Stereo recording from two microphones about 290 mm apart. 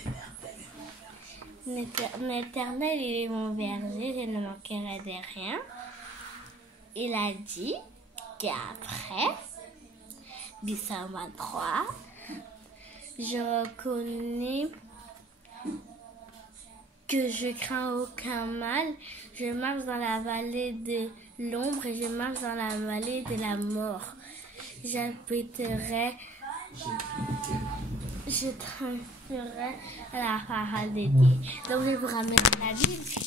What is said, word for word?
L'Éternel, il est mon berger, je ne manquerai de rien. Il a dit qu'après, Psaume vingt-trois, je reconnais que je crains aucun mal. Je marche dans la vallée de l'ombre et je marche dans la vallée de la mort. J'habiterai, je tranquillerai à la parole de Dieu. Donc je vous ramène la Bible.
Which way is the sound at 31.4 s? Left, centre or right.
Centre.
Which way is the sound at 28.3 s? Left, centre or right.
Centre.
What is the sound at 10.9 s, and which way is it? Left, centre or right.
A woman's voice, centre.